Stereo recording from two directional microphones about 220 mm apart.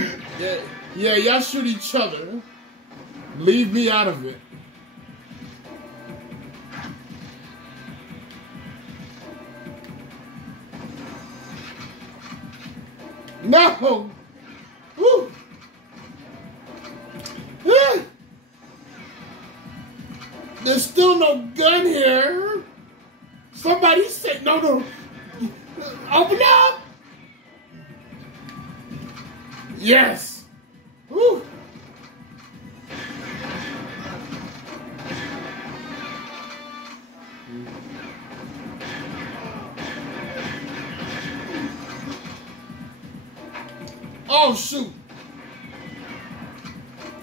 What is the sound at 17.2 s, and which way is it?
Music, 30° right (ahead or behind).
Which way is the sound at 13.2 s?
30° right (ahead or behind).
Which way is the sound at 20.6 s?
30° right (ahead or behind).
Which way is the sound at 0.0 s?
30° right (ahead or behind).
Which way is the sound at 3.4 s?
30° right (ahead or behind).